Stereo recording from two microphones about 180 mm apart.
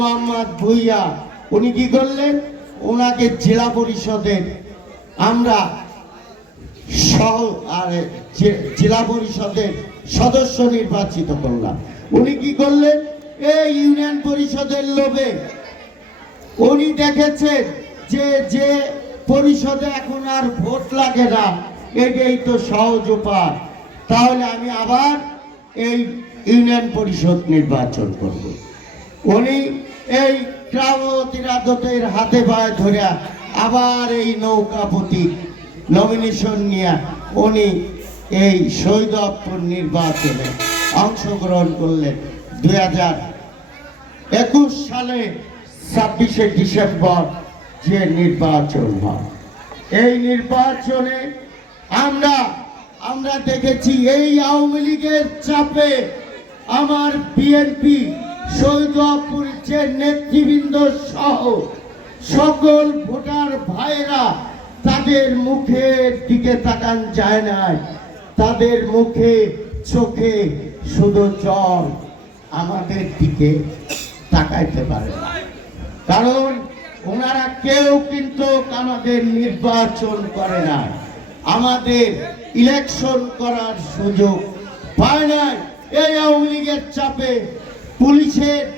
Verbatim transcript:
মোহাম্মদ ভুইয়া উনি কি করলেন, ওনাকে জেলা পরিষদের আমরা সহ আর জেলা পরিষদের সদস্য নির্বাচিত করলাম। উনি কি করলেন, এই ইউনিয়ন পরিষদের লোভে উনি দেখেছেন যে যে পরিষদে এখন আর ভোট লাগে না, এটাই তো সহজ উপায়, তাহলে আমি আবার এই ইউনিয়ন পরিষদ নির্বাচন করব। উনি এই গ্রামতিরাদতের হাতে পায়ে ধরে আবার এই নৌকা প্রতীক নমিনেশন নিয়ে উনি এই শহীদপুর নির্বাচনে অংশগ্রহণ করলেন। দুই হাজার একুশ সালে ছাব্বিশে ডিসেম্বর যে নির্বাচন হয়, এই নির্বাচনে আমরা আমরা দেখেছি এই আওয়ামী লীগের চাপে আমার বিএনপি শহীদপুর যে নেতৃবৃন্দ সহ সকল ভোটার ভাইরা তাদের মুখের দিকে তাকান যায় না, তাদের মুখে চোখে শুধু জল, আমাদের দিকে তাকাইতে পারে না, কারণ ওনারা কেউ কিন্তু আমাদের নির্বাচন করে না, আমাদের ইলেকশন করার সুযোগ পায় না। এই আওয়ামী লীগের চাপে পুলিশের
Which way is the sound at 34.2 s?
60° left (ahead or behind).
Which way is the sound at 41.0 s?
60° left (ahead or behind).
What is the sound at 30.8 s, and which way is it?
A man's voice, 60° left (ahead or behind).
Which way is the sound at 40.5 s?
35° left (ahead or behind).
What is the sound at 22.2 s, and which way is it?
A man's voice, 55° left (ahead or behind).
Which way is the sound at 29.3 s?
60° left (ahead or behind).